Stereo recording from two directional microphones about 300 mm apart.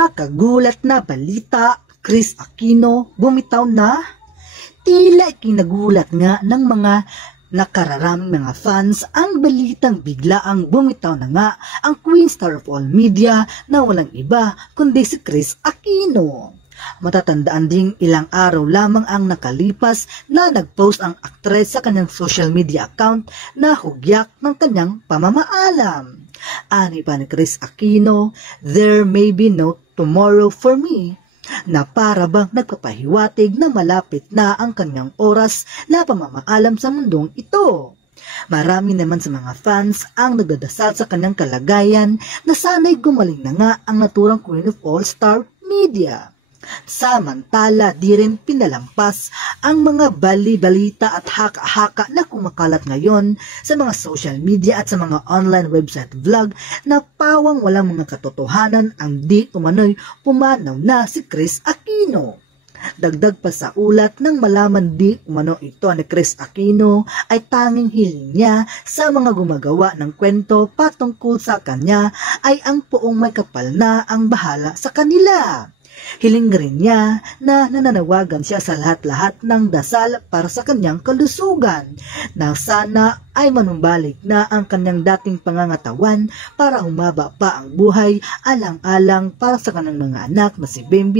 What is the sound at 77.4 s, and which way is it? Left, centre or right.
A woman's voice, right.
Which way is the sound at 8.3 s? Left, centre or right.
Right.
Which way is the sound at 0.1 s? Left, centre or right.
Right.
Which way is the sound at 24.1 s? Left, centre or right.
Right.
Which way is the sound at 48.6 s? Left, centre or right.
Right.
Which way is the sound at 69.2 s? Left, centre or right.
Right.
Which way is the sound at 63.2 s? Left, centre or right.
Right.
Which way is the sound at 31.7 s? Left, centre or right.
Right.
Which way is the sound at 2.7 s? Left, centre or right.
Right.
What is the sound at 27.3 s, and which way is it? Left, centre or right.
Speech, right.